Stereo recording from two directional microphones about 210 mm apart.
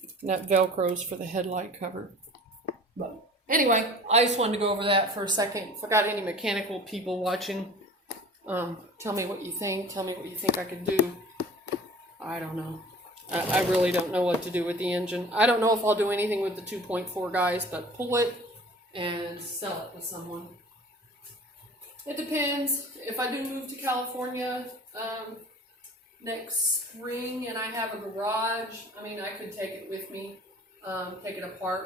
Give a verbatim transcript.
And that Velcro's for the headlight cover. But anyway, I just wanted to go over that for a second. If I got any mechanical people watching, um, tell me what you think. Tell me what you think I could do. I don't know. I, I really don't know what to do with the engine. I don't know if I'll do anything with the two point four guys, but pull it and sell it to someone. It depends. If I do move to California um, next spring and I have a garage, I mean, I could take it with me, um, take it apart.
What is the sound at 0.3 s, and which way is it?
Speech, 40° right (ahead or behind).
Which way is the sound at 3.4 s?
40° right (ahead or behind).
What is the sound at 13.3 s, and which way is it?
Speech, 5° right (ahead or behind).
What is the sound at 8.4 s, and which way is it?
Speech, 10° right (ahead or behind).